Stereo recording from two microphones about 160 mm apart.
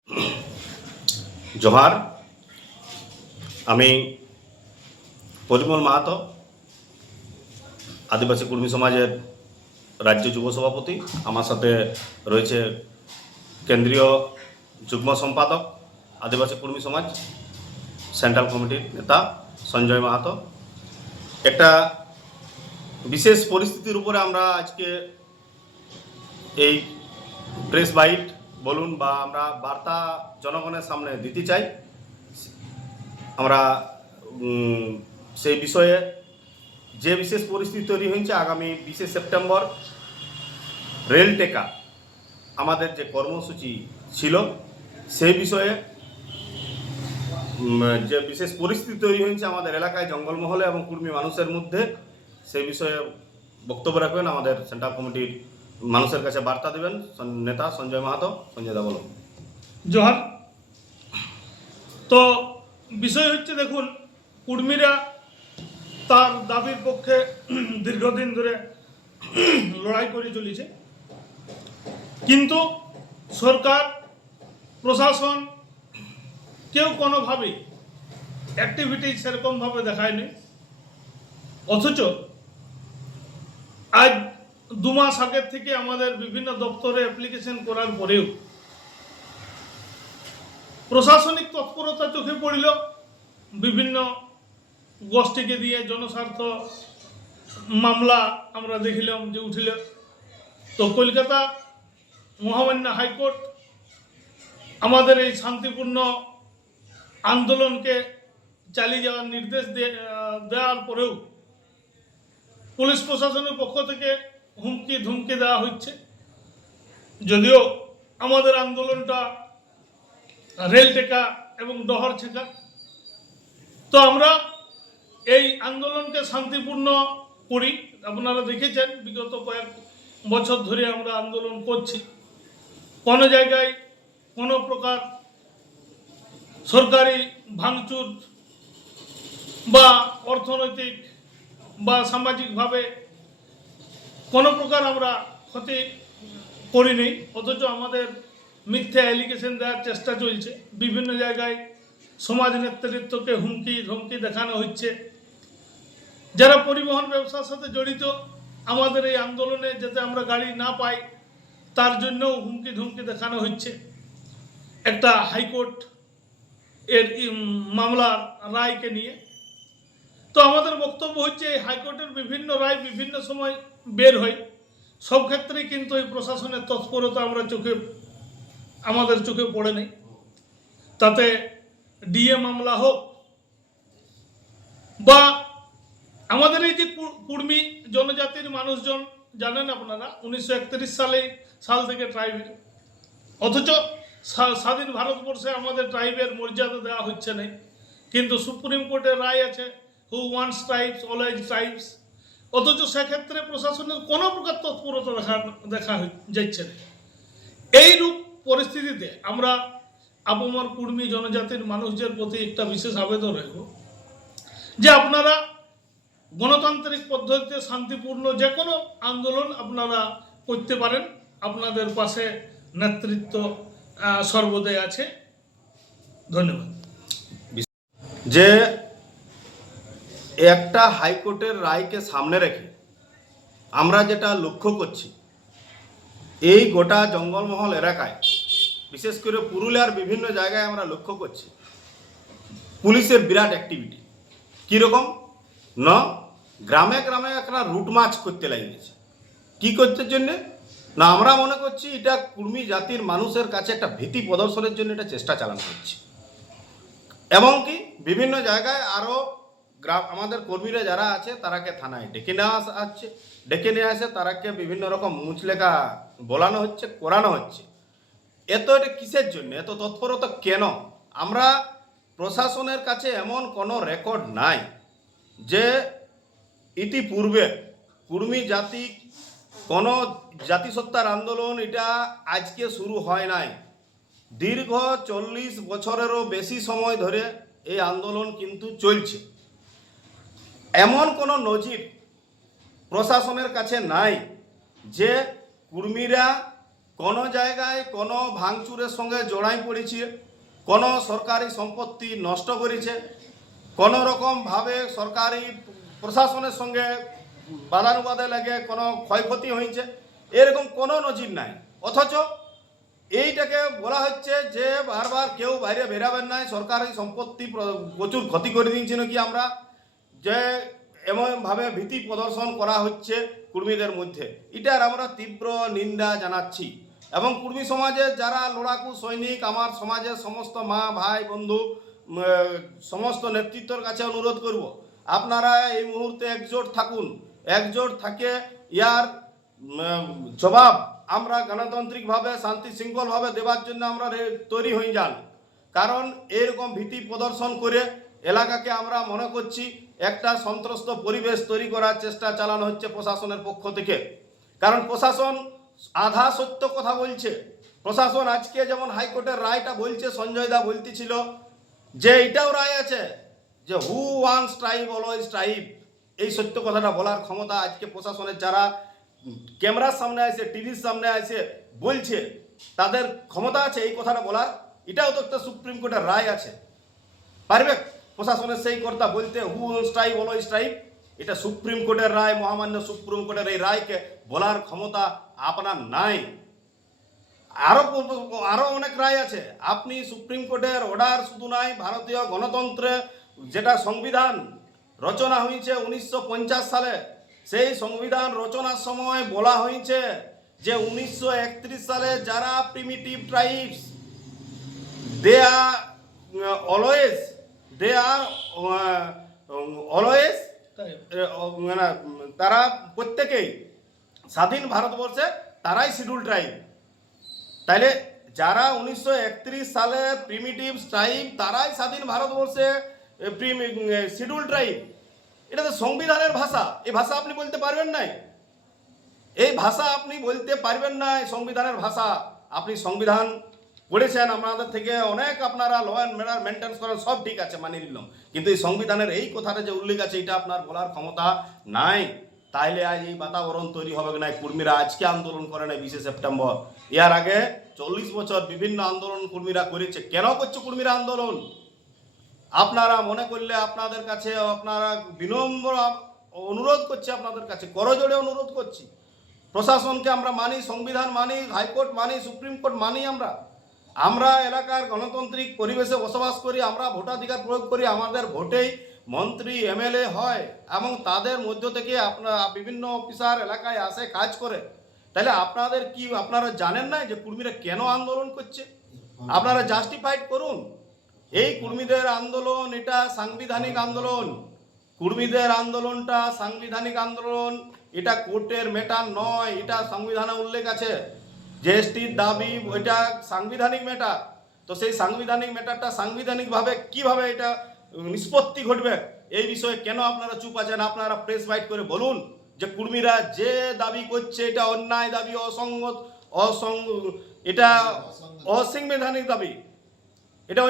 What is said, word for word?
जोहार आमी परिमल माहातो आदिवासी कर्मी समाजेर राज्य युव सभापति आमार साथे रयेछे केंद्रीय जुग्म सम्पादक आदिवासी कर्मी समाज सेंट्रल कमिटिर नेता संजय माहातो। एक विशेष परिस्थितिर उपरे आमरा आजके এই প্রেস বাইট বলুন বা আমরা বার্তা জনগণের সামনে দিতে চাই। আমরা সেই বিষয়ে যে বিশেষ পরিস্থিতি তৈরি হয়েছে আগামী বিশে সেপ্টেম্বর রেল টেকা আমাদের যে কর্মসূচি ছিল সেই বিষয়ে যে বিশেষ পরিস্থিতি তৈরি হয়েছে আমাদের এলাকায় জঙ্গলমহলে এবং কর্মী মানুষের মধ্যে সেই বিষয়ে বক্তব্য রাখবেন আমাদের সেন্ট্রাল কমিটির মানুষের কাছে বার্তা দেবেন নেতা সঞ্জয় মাহাতো। সঞ্জয় দা বলুন। জোহার। তো বিষয় হচ্ছে দেখুন, কুর্মীরা তার দাবির পক্ষে দীর্ঘদিন ধরে লড়াই করে চলেছে, কিন্তু সরকার প্রশাসন কেউ কোনোভাবেই অ্যাক্টিভিটি সেরকমভাবে দেখায়নি। অথচ আজ দু মাস আগের থেকে আমাদের বিভিন্ন দপ্তরে অ্যাপ্লিকেশন করার পরেও প্রশাসনিক তৎপরতা চোখে পড়ল। বিভিন্ন গোষ্ঠীকে দিয়ে জনস্বার্থ মামলা আমরা দেখিলাম যে উঠিল। তো কলকাতা মহামান্য হাইকোর্ট আমাদের এই শান্তিপূর্ণ আন্দোলনকে চালিয়ে যাওয়ার নির্দেশ দেওয়ার পরেও পুলিশ প্রশাসনের পক্ষ থেকে হুমকি ধুমকি দেওয়া হচ্ছে। যদিও আমাদের আন্দোলনটা রেল টেকা এবং ডহর ছেকা, তো আমরা এই আন্দোলনকে শান্তিপূর্ণ করি। আপনারা দেখেছেন বিগত কয়েক বছর ধরে আমরা আন্দোলন করছি, কোনো জায়গায় কোনো প্রকার সরকারি ভাঙচুর বা অর্থনৈতিক বা সামাজিকভাবে কোনো প্রকার আমরা ক্ষতি করিনি। অথচ আমাদের মিথ্যা অ্যালিগেশন দেওয়ার চেষ্টা চলছে। বিভিন্ন জায়গায় সমাজ নেতৃত্বকে হুমকি ধমকি দেখানো হচ্ছে। যারা পরিবহন ব্যবসার সাথে জড়িত আমাদের এই আন্দোলনে যাতে আমরা গাড়ি না পাই তার জন্যও হুমকি ধমকি দেখানো হচ্ছে। একটা হাইকোর্ট এর মামলার রায়কে নিয়ে। তো আমাদের বক্তব্য হচ্ছে এই হাইকোর্টের বিভিন্ন রায় বিভিন্ন সময় বের হয়, সব ক্ষেত্রেই কিন্তু এই প্রশাসনের তৎপরতা আমরা চোখে আমাদের চোখে পড়ে নেই। তাতে ডিএ মামলা হোক বা আমাদের এই যে কুর্মী জনজাতির মানুষজন, জানেন আপনারা উনিশশো একত্রিশ সালে সাল থেকে ট্রাইবেল, অথচ স্বাধীন ভারতবর্ষে আমাদের ট্রাইবের মর্যাদা দেওয়া হচ্ছে না। কিন্তু সুপ্রিম কোর্টের রায় আছে who wants tribes always tribes, অথচ সেক্ষেত্রে প্রশাসনের কোনো প্রকার তৎপরতা দেখা দেখা যাচ্ছে না। এই রূপ পরিস্থিতিতে আমরা আপামর কুর্মী জনজাতির মানুষদের প্রতি একটা বিশেষ আবেদন রাখব যে আপনারা গণতান্ত্রিক পদ্ধতিতে শান্তিপূর্ণ যে কোনো আন্দোলন আপনারা করতে পারেন। আপনাদের পাশে নেতৃত্ব সর্বদাই আছে। ধন্যবাদ। যে একটা হাইকোর্টের রায়কে সামনে রেখে আমরা যেটা লক্ষ্য করছি, এই গোটা জঙ্গলমহল এলাকায় বিশেষ করে পুরুলিয়ার বিভিন্ন জায়গায় আমরা লক্ষ্য করছি পুলিশের বিরাট অ্যাক্টিভিটি। কীরকম না, গ্রামে গ্রামে একটা রুট মার্চ করতে লাগিয়েছে। কি করতে জন্যে না, আমরা মনে করছি এটা কুর্মী জাতির মানুষের কাছে একটা ভীতি প্রদর্শনের জন্য এটা চেষ্টা চালানো হচ্ছে। এবং কি বিভিন্ন জায়গায় আরও গ্রাম আমাদের কর্মীরা যারা আছে তারাকে থানায় ডেকে নেওয়া আসছে, ডেকে নিয়ে আসে তারাকে বিভিন্ন রকম মুচলেখা বলানো হচ্ছে, করানো হচ্ছে। এত এটা কিসের জন্য, এত তৎপরতা কেন? আমরা প্রশাসনের কাছে এমন কোনো রেকর্ড নাই যে ইতিপূর্বে কুর্মী জাতি কোনো জাতিসত্তার আন্দোলন এটা আজকে শুরু হয় নাই। দীর্ঘ চল্লিশ বছরেরও বেশি সময় ধরে এই আন্দোলন কিন্তু চলছে। এমন কোনো নজির প্রশাসনের কাছে নাই যে কুর্মীরা কোনো জায়গায় কোনো ভাঙচুরের সঙ্গে জড়াই পড়েছে, কোনো সরকারি সম্পত্তি নষ্ট করেছে, কোনো রকমভাবে সরকারি প্রশাসনের সঙ্গে বাদানুবাদে লাগে কোনো ক্ষয়ক্ষতি হয়েছে, এরকম কোনো নজির নাই। অথচ এইটাকে বলা হচ্ছে যে বারবার কেউ বাইরে বেরাবেন নাই, সরকারি সম্পত্তি প্রচুর ক্ষতি করে দিয়েছি নাকি আমরা, যে এমনভাবে ভীতি প্রদর্শন করা হচ্ছে কুর্মীদের মধ্যে। এটার আমরা তীব্র নিন্দা জানাচ্ছি। এবং কুর্মী সমাজের যারা লড়াকু সৈনিক, আমার সমাজের সমস্ত মা ভাই বন্ধু সমস্ত নেতৃত্বর কাছে অনুরোধ করব, আপনারা এই মুহূর্তে একজোট থাকুন। একজোট থাকে ইয়ার জবাব আমরা গণতান্ত্রিকভাবে শান্তি শৃঙ্খলভাবে দেওয়ার জন্য আমরা তৈরি হয়ে যান। কারণ এরকম ভীতি প্রদর্শন করে এলাকাকে আমরা মনে করছি একটা সন্ত্রস্ত পরিবেশ তৈরি করার চেষ্টা চালানো হচ্ছে প্রশাসনের পক্ষ থেকে। কারণ প্রশাসন আধা সত্য কথা বলছে। প্রশাসন আজকে যেমন হাইকোর্টের রায়টা বলছে, সঞ্জয় দা বলতেছিল যে এটাও রায় আছে যে হু ওয়ান্স ট্রাইব অলওয়েজ ট্রাইব, এই সত্য কথাটা বলার ক্ষমতা আজকে প্রশাসনের যারা ক্যামেরার সামনে আসে, টিভির সামনে আসে বলছে, তাদের ক্ষমতা আছে এই কথাটা বলার। এটাও তো একটা সুপ্রিম কোর্টের রায় আছে। পারবে প্রশাসনের সেই কর্তা বলতে হু ওয়ান্স ট্রাইব অলওয়েজ ট্রাইব? এটা সুপ্রিম কোর্টের রায়, মহামান্য সুপ্রিম কোর্টের এই রায়কে বলার ক্ষমতা আপনার নাই। আরও আরও অনেক রায় আছে। আপনি সুপ্রিম কোর্টের অর্ডার শুধু নাই, ভারতীয় গণতন্ত্রে যেটা সংবিধান রচনা হয়েছে উনিশশো পঞ্চাশ সালে, সেই সংবিধান রচনার সময় বলা হয়েছে যে উনিশশো একত্রিশ সালে যারা primitive tribes they are always they are always মানে তারা প্রত্যেকেই স্বাধীন ভারতবর্ষে তারাই শিডিউল ট্রাইব। তাইলে যারা উনিশশো একত্রিশ সালে প্রিমিটিভ ট্রাইব তারাই স্বাধীন ভারতবর্ষে শিডিউল ট্রাইব। এটা তো সংবিধানের ভাষা। এই ভাষা আপনি বলতে পারবেন না। এই ভাষা আপনি বলতে পারবেন না, সংবিধানের ভাষা। আপনি সংবিধান পড়েছেন, আমাদের থেকে অনেক আপনারা ল অ্যান্ড ম্যানার মেনটেন্স করেন, সব ঠিক আছে, মানি নিলাম। কিন্তু এই সংবিধানের এই কথাটা যে উল্লেখ আছে এটা আপনার বলার ক্ষমতা নাই। তাইলে আজ এই বাতাবরণ তৈরি হবে না। কর্মীরা আজকে আন্দোলন করে না বিশে সেপ্টেম্বর, এর আগে চল্লিশ বছর বিভিন্ন আন্দোলন কর্মীরা করেছে। কেন করছে কর্মীরা আন্দোলন? আপনারা মনে করলে আপনাদের কাছে আপনারা বিনম্র অনুরোধ করছি, আপনাদের কাছে করজোড়ে অনুরোধ করছি, প্রশাসনকে আমরা মানি, সংবিধান মানি, হাইকোর্ট মানি, সুপ্রিম কোর্ট মানি। আমরা আমরা এলাকার গণতান্ত্রিক পরিবেশে বসবাস করি, আমরা ভোটাধিকার প্রয়োগ করি, আমাদের ভোটেই মন্ত্রী এমএলএ হয় এবং তাদের মধ্য থেকে আপনার বিভিন্ন অফিসার এলাকায় আসে কাজ করে। তাহলে আপনাদের কি আপনারা জানেন না যে কর্মীরা কেন আন্দোলন করছে? আপনারা জাস্টিফাইড করুন। এই কর্মীদের আন্দোলন এটা সাংবিধানিক আন্দোলন। কর্মীদের আন্দোলনটা সাংবিধানিক আন্দোলন, এটা কোর্টের ম্যাটার নয়। এটা সংবিধানে উল্লেখ আছে যে এসটির দাবি, ওইটা সাংবিধানিক ম্যাটার। তো সেই সাংবিধানিক ম্যাটারটা সাংবিধানিকভাবে কিভাবে এটা নিষ্পত্তি ঘটবে এই বিষয়ে কেন আপনারা চুপ আছেন? আপনারা প্রেস বাইট করে বলুন যে কর্মীরা যে দাবি করছে এটা অন্যায় দাবি, অসঙ্গত, অসং এটা অসাংবিধানিক দাবি, এটা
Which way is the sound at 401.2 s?
10° right (ahead or behind).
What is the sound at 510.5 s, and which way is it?
A man's voice, 10° right (ahead or behind).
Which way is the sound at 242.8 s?
10° right (ahead or behind).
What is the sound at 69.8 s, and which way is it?
A man's voice, 20° left (ahead or behind).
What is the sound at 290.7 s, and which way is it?
A man's voice, 10° right (ahead or behind).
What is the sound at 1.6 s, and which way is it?
Speech, 10° right (ahead or behind).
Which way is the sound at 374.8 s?
10° right (ahead or behind).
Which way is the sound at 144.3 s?
20° left (ahead or behind).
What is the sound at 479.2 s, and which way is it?
A man's voice, 10° right (ahead or behind).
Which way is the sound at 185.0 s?
15° left (ahead or behind).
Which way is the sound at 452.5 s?
10° right (ahead or behind).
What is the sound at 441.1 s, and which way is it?
A man's voice, 5° right (ahead or behind).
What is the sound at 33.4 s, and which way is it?
Mantra, 15° right (ahead or behind).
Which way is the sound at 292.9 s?
10° right (ahead or behind).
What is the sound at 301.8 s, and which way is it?
A man's voice, 10° right (ahead or behind).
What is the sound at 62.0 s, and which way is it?
Speech, 20° left (ahead or behind).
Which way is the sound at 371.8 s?
10° right (ahead or behind).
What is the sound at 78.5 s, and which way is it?
A man's voice, 20° left (ahead or behind).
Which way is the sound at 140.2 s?
15° left (ahead or behind).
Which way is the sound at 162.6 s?
15° left (ahead or behind).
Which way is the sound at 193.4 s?
20° left (ahead or behind).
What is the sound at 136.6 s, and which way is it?
A man's voice, 20° left (ahead or behind).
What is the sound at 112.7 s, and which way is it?
A man's voice, 20° left (ahead or behind).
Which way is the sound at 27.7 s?
15° right (ahead or behind).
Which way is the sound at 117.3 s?
20° left (ahead or behind).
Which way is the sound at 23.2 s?
15° right (ahead or behind).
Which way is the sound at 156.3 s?
15° left (ahead or behind).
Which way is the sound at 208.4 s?
15° left (ahead or behind).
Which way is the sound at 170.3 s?
15° left (ahead or behind).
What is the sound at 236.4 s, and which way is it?
A man's voice, 10° right (ahead or behind).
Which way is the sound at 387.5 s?
10° right (ahead or behind).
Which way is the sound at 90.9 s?
20° left (ahead or behind).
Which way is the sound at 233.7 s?
10° right (ahead or behind).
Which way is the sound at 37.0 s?
15° right (ahead or behind).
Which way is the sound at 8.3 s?
5° right (ahead or behind).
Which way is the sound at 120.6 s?
20° left (ahead or behind).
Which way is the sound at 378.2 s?
5° right (ahead or behind).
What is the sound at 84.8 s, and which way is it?
A man's voice, 20° left (ahead or behind).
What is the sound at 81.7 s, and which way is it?
A man's voice, 20° left (ahead or behind).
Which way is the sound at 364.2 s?
10° right (ahead or behind).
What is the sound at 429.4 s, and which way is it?
A man's voice, 5° right (ahead or behind).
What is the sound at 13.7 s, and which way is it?
Speech, 15° right (ahead or behind).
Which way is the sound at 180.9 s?
20° left (ahead or behind).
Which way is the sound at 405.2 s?
10° right (ahead or behind).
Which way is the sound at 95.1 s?
20° left (ahead or behind).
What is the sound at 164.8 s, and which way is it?
A man's voice, 20° left (ahead or behind).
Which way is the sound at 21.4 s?
10° right (ahead or behind).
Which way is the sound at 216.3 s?
20° left (ahead or behind).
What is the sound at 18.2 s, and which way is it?
Speech, 15° right (ahead or behind).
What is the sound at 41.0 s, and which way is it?
Mantra, 15° right (ahead or behind).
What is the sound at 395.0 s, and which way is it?
Speech, 10° right (ahead or behind).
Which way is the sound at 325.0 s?
10° right (ahead or behind).